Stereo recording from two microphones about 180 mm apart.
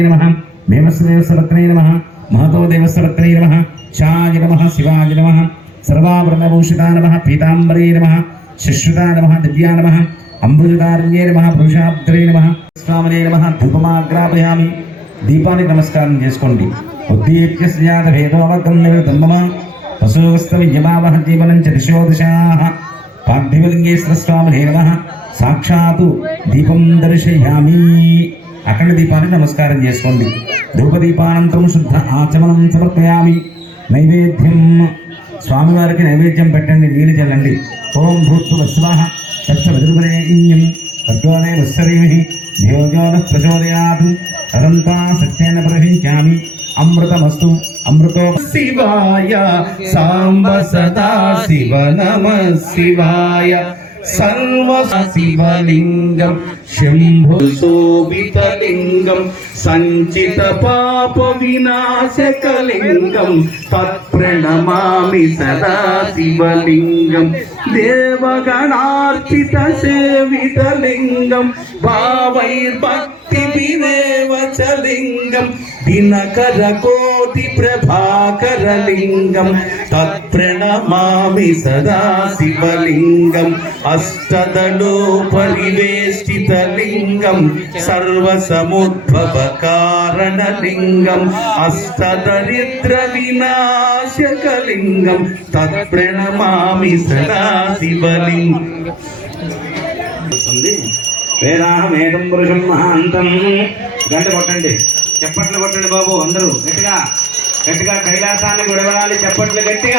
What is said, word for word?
नमः देवस्वदेवसरत्ने नमः महतो देवसरत्ने नमः शाय नमः शिवाय नमः सर्वाभरणभूषिता नमः पीताम्बरे नमः शुश्रुता नमः दिव्या नमः अंबुजदारण्ये नमः पुरुषाब्दरे नमः स्वामिने नमः धूपमाग्रापयामि दीपानि नमस्कारं చేసుకోండి ఉద్దీప్యస్యాద భేదోవకం నివృతం మమ పశువస్తవియమావహ జీవనం చ దిశో దిశాః పార్థివలింగేశ్వర స్వామినే నమః సాక్షాత్ దీపం దర్శయామి అఖండ దీపాన్ని నమస్కారం చేసుకోండి ధూపదీపానంతరం శుద్ధ ఆచమనం సమర్పయామి నైవేద్యం స్వామివారికి నైవేద్యం పెట్టండి నీళ్ళు చల్లండి ఓం భూత్వ స్వాహ తత్సవిదుర్వరేణ్యం తద్వానే వత్సరేణి ధ్యోజోన ప్రచోదయాత్ అదంతా సత్యేన ప్రవహించామి అమృతమస్తు అమృతో శివాయ సాంబ సదా శివ నమః శివాయ సర్వ శివలింగం శంభు శోభితలింగం సంచిత పాప వినాశకలింగం తత్ప్రణమామి సదా శివలింగం దేవగణార్చిత సేవితలింగం భావైర్భక్తి విదేవచలింగం దినకర కోటి ప్రభాకరలింగం తత్ప్రణమామి సదా శివలింగం అష్టదళో పరివేష్టితలింగం సర్వసముద్భవ కారణలింగం అష్టదరిద్ర వినాశకలింగం తత్ప్రణమామి సదా శివలింగం వేదాహమేదం పురుషం మహాంతం గంట కొట్టండి చప్పట్లు కొట్టండి బాబు అందరూ గట్టిగా గట్టిగా కైలాసాన్ని విడవడాలి చప్పట్లు గట్టిగా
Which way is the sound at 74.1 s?
55° right (ahead or behind).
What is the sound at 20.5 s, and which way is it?
A man's voice, 60° right (ahead or behind).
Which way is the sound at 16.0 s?
60° right (ahead or behind).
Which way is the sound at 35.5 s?
65° right (ahead or behind).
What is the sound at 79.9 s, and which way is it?
Mantra, 55° right (ahead or behind).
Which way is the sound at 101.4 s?
40° right (ahead or behind).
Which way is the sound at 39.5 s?
50° right (ahead or behind).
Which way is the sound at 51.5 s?
60° right (ahead or behind).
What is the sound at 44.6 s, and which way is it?
Speech, 55° right (ahead or behind).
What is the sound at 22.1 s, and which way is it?
Speech, 60° right (ahead or behind).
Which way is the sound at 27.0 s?
65° right (ahead or behind).